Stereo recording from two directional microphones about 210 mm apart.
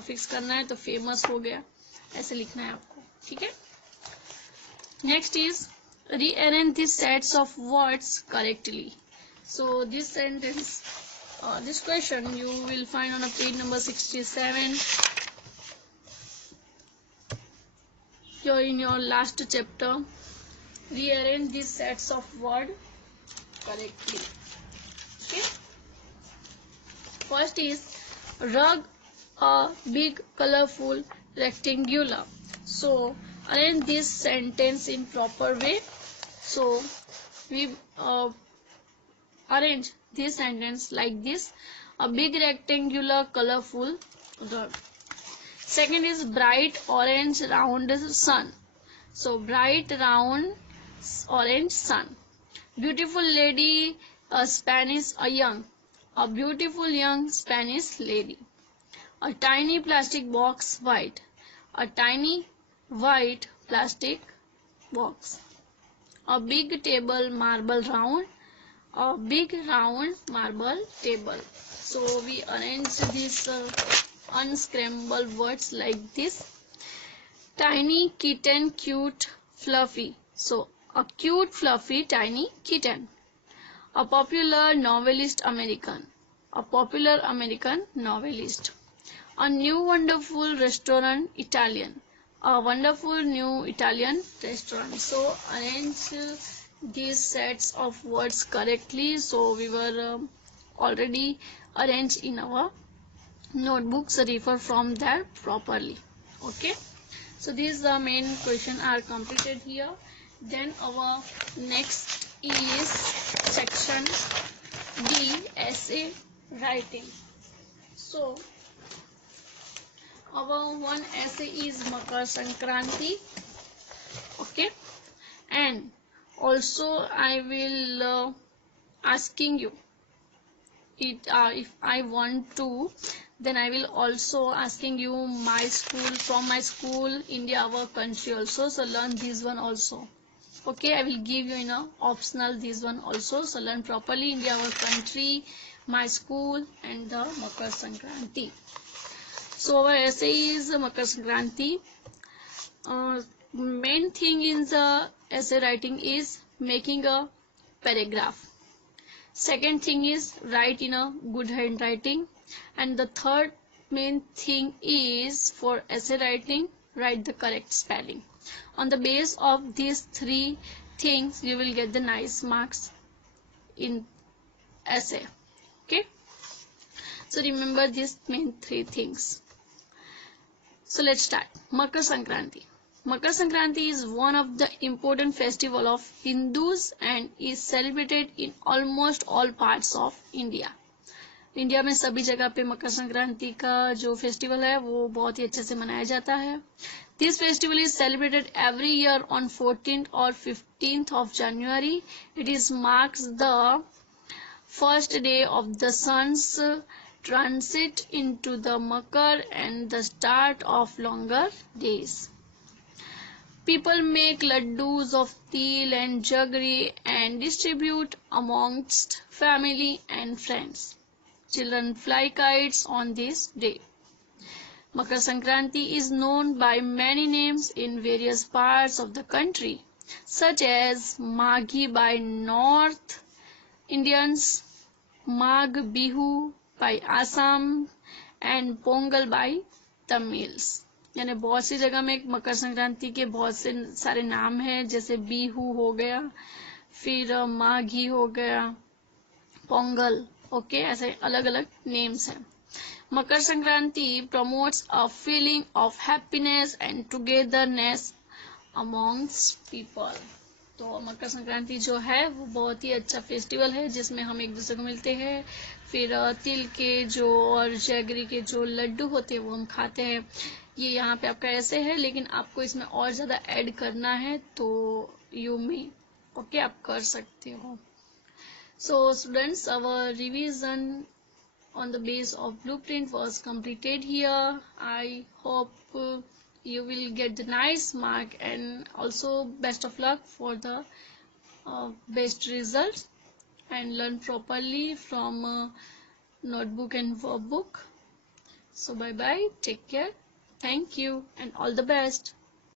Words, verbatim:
Fix करना है तो फेमस हो गया, ऐसे लिखना है आपको, ठीक है। Next is rearrange these sets of words correctly. So this sentence, uh, this question you will find on a page number sixty-seven. You're in your last chapter. Rearrange these sets of word correctly. Okay. First is rug, a big colorful rectangular. So arrange this sentence in proper way. So we uh, arrange this sentence like this: a big rectangular colorful rug. Second is bright orange round sun. So bright round orange sun. Beautiful lady, a Spanish, a young, a beautiful young Spanish lady. A tiny plastic box white. A tiny white plastic box. A big table marble round. A big round marble table. So we arrange these uh, unscrambled words like this: tiny kitten, cute, fluffy. So a cute, fluffy, tiny kitten. A popular novelist American. A popular American novelist. A new wonderful restaurant Italian. A wonderful new Italian restaurant. So arrange uh, these sets of words correctly. So we were uh, already arranged in our notebooks. Refer from there properly. Okay. So these uh, main questions are completed here. Then our next is section D, essay writing. So our one essay is Makar Sankranti, okay, and also I will uh, asking you it uh, if I want to, then I will also asking you my school, from my school, India, our country also. So learn this one also, okay. I will give you, you know, optional this one also. So learn properly India, our country, my school, and the Makar Sankranti. So our essay is Makar Sankranti. Uh, main thing in the essay writing is making a paragraph. Second thing is write in a good handwriting. And the third main thing is for essay writing, write the correct spelling. On the base of these three things, you will get the nice marks in essay. Okay, so remember these main three things. So let's start. Makar Sankranti. Makar Sankranti is one of the important festival of Hindus and is celebrated in almost all parts of India. India में सभी जगह पे मकर संक्रांति का जो festival है वो बहुत ही अच्छे से मनाया जाता है. This festival is celebrated every year on fourteenth or fifteenth of January. It is marks the first day of the sun's transit into the Makar and the start of longer days. People make laddus of til and jaggery and distribute amongst family and friends. Children fly kites on this day. Makar Sankranti is known by many names in various parts of the country, such as Maghi by North Indians, Magh Bihu by Assam, and Pongal by Tamils. यानी बहुत सी जगह में मकर संक्रांति के बहुत से सारे नाम हैं, जैसे बिहू हो गया, फिर माघी हो गया, पोंगल, ओके, ऐसे अलग अलग नेम्स हैं. Makar Sankranti promotes a feeling of happiness and togetherness amongst people. तो मकर संक्रांति जो है वो बहुत ही अच्छा फेस्टिवल है जिसमें हम एक दूसरे को मिलते हैं. फिर तिल के जो और जैगरी के जो लड्डू होते हैं वो हम खाते हैं. ये यहाँ पे आपका ऐसे है, लेकिन आपको इसमें और ज्यादा ऐड करना है तो यू मे ओके आप कर सकते हो. So students, our revision on the base of blueprint was completed here. I hope uh, you will get the nice mark and also best of luck for the uh, best results, and learn properly from uh, notebook and workbook. So bye bye, take care, thank you and all the best.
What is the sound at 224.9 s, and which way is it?
Speech, 50° left (ahead or behind).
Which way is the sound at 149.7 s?
50° left (ahead or behind).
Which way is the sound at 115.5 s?
50° left (ahead or behind).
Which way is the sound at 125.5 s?
50° left (ahead or behind).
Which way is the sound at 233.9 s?
50° left (ahead or behind).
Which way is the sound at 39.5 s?
50° left (ahead or behind).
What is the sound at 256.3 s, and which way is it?
Speech, 50° left (ahead or behind).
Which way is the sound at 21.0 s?
50° left (ahead or behind).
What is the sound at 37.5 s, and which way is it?
A woman's voice, 50° left (ahead or behind).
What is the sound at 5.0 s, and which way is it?
Speech, 50° left (ahead or behind).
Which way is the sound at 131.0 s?
50° left (ahead or behind).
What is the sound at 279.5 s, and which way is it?
A woman's voice, 50° left (ahead or behind).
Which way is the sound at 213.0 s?
50° left (ahead or behind).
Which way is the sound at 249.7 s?
50° left (ahead or behind).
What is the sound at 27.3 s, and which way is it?
A woman's voice, 50° left (ahead or behind).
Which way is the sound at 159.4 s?
50° left (ahead or behind).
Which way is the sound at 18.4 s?
50° left (ahead or behind).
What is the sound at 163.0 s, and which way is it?
A woman's voice, 50° left (ahead or behind).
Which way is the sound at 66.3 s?
50° left (ahead or behind).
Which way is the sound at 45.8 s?
50° left (ahead or behind).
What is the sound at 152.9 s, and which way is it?
Speech, 50° left (ahead or behind).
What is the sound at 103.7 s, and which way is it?
A woman's voice, 50° left (ahead or behind).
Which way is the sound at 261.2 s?
50° left (ahead or behind).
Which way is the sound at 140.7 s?
50° left (ahead or behind).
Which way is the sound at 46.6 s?
50° left (ahead or behind).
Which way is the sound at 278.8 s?
50° left (ahead or behind).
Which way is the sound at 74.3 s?
50° left (ahead or behind).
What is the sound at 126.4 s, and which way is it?
Speech, 50° left (ahead or behind).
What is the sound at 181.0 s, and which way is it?
A woman's voice, 50° left (ahead or behind).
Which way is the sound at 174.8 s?
50° left (ahead or behind).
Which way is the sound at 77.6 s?
45° left (ahead or behind).